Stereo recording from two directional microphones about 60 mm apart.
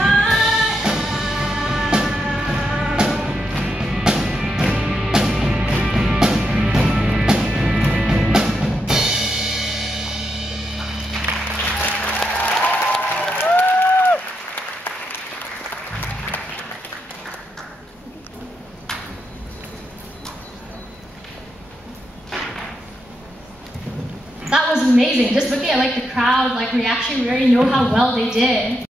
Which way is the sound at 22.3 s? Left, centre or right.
Centre.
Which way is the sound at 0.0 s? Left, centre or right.
Centre.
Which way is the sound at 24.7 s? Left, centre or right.
Centre.